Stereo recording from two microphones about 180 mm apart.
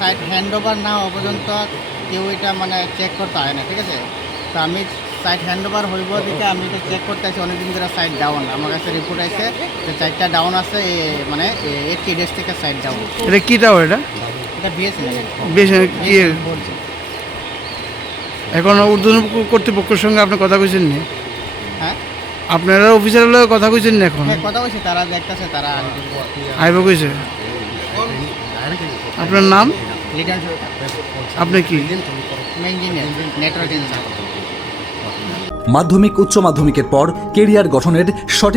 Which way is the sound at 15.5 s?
5° left (ahead or behind).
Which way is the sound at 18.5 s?
5° left (ahead or behind).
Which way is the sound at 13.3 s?
10° left (ahead or behind).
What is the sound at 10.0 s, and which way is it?
Speech, 15° left (ahead or behind).